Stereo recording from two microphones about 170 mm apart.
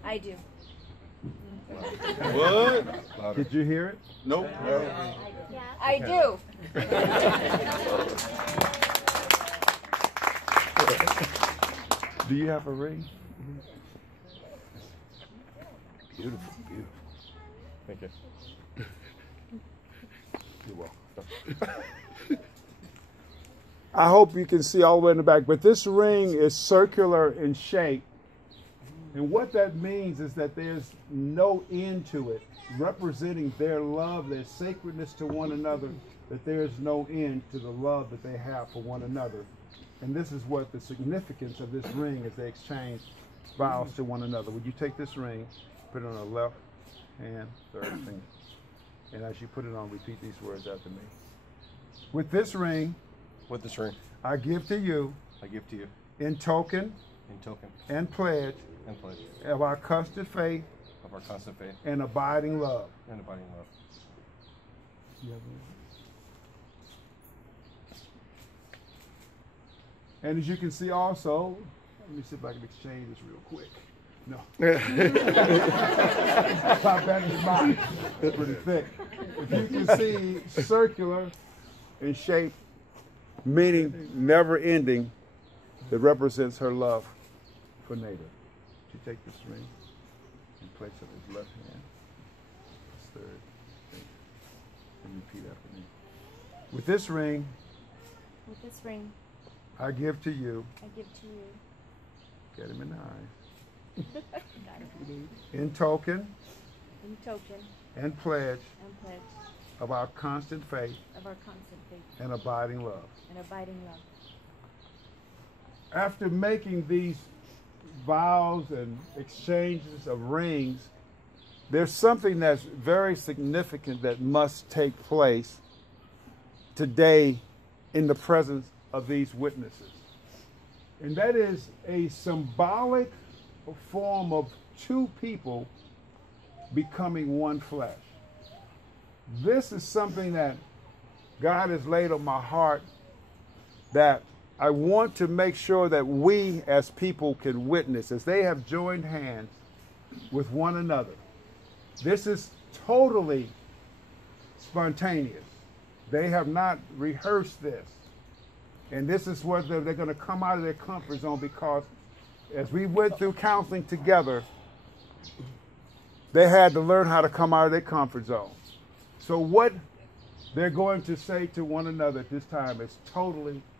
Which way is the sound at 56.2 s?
5° right (ahead or behind).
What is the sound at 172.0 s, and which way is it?
A man's voice, 5° left (ahead or behind).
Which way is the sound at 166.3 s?
20° right (ahead or behind).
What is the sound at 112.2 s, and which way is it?
Speech, 5° left (ahead or behind).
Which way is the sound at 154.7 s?
20° right (ahead or behind).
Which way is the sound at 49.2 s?
Centre (ahead or behind).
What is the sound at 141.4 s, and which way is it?
A man's voice, 10° right (ahead or behind).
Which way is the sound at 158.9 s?
15° right (ahead or behind).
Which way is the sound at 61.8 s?
10° right (ahead or behind).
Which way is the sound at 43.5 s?
15° right (ahead or behind).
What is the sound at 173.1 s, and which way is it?
Speech, 10° right (ahead or behind).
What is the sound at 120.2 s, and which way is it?
A man's voice, 15° right (ahead or behind).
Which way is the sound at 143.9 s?
15° right (ahead or behind).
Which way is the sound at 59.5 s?
5° right (ahead or behind).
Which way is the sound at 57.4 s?
5° left (ahead or behind).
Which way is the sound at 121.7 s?
15° right (ahead or behind).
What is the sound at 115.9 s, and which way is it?
Speech, centre (ahead or behind).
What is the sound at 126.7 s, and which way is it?
A man's voice, 15° right (ahead or behind).